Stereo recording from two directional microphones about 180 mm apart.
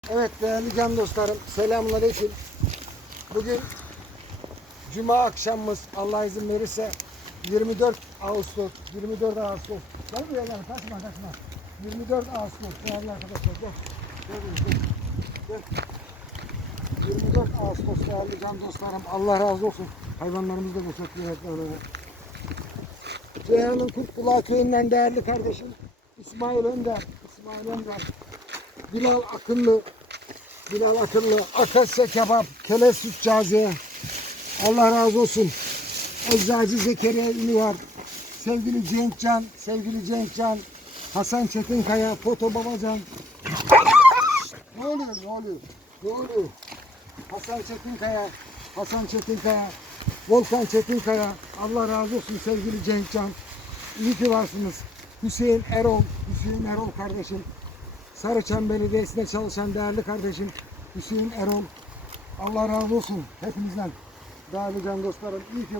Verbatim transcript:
Evet değerli can dostlarım, selamünaleyküm. Bugün Cuma akşamımız, Allah izin verirse yirmi dört Ağustos, yirmi dört Ağustos. Gel buraya gel, kaçma kaçma. yirmi dört Ağustos değerli arkadaşlar, gel. Gel, gel. Gel. yirmi dört Ağustos değerli can dostlarım, Allah razı olsun. Hayvanlarımızı da götürüyor. Ceyhan'ın Kurtkulağı köyünden değerli kardeşim İsmail Önder, İsmail Önder, Bilal Akıllı, Bilal Akıllı, Akasya Kebap, Kele Sütçazi, Allah razı olsun. Eczacı Zekeriya Ünlü var. Sevgili Cenkcan, sevgili Cenkcan, Hasan Çetinkaya, Foto Babacan. Ne oluyor, ne oluyor, ne oluyor? Hasan Çetinkaya, Hasan Çetinkaya, Volkan Çetinkaya, Allah razı olsun sevgili Cenkcan. İyi ki varsınız. Hüseyin Erol, Hüseyin Erol kardeşim. Sarıçam Belediyesi'nde çalışan değerli kardeşim Hüseyin Erol. Allah razı olsun hepinizden. Değerli can dostlarım, iyi ki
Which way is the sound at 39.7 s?
20° right (ahead or behind).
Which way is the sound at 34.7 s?
5° left (ahead or behind).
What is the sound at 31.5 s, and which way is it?
Speech, 35° left (ahead or behind).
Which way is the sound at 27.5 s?
70° right (ahead or behind).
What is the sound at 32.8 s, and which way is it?
Speech, 10° left (ahead or behind).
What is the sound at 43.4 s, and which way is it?
Dog, 15° right (ahead or behind).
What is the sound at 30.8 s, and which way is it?
Speech, 20° left (ahead or behind).